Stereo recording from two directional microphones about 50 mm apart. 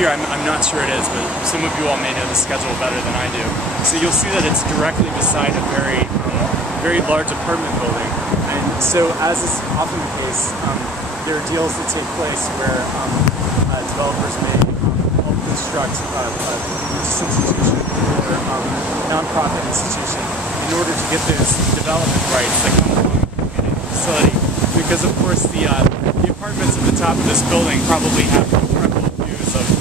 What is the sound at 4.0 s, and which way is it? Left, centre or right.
Speech, centre.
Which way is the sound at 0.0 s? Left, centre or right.
Centre.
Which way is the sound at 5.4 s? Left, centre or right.
Right.